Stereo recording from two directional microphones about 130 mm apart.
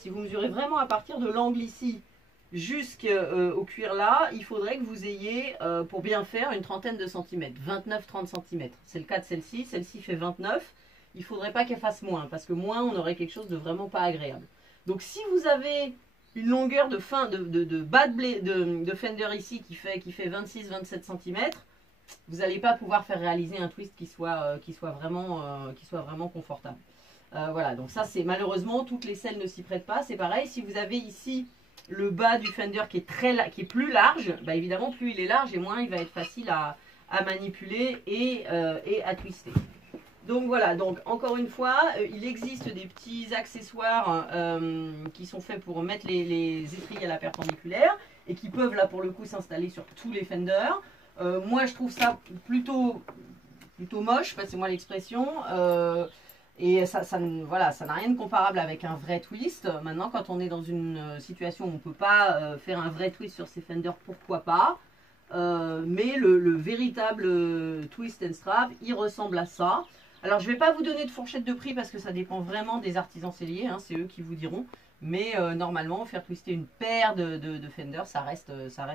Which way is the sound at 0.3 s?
5° right (ahead or behind).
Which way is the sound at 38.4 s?
10° right (ahead or behind).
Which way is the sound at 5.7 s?
20° right (ahead or behind).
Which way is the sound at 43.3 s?
5° right (ahead or behind).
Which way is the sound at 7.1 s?
5° left (ahead or behind).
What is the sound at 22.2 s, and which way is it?
Speech, 5° right (ahead or behind).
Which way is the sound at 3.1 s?
5° right (ahead or behind).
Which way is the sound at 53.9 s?
5° right (ahead or behind).